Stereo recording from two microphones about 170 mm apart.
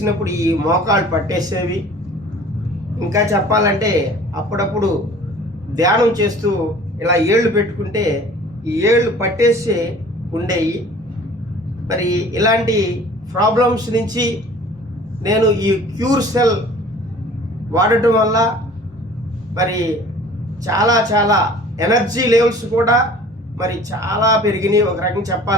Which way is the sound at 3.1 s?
20° right (ahead or behind).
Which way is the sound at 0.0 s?
20° right (ahead or behind).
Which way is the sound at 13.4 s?
20° right (ahead or behind).